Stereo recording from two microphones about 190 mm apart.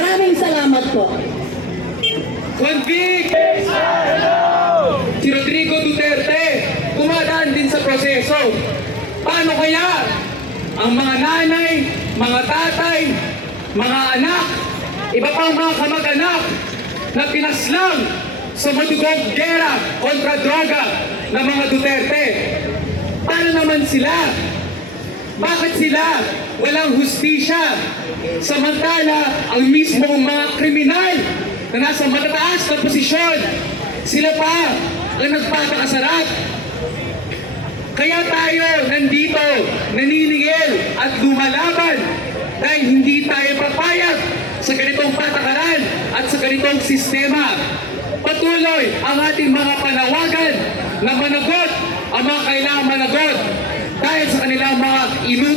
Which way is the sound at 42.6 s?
65° left (ahead or behind).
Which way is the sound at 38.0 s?
65° left (ahead or behind).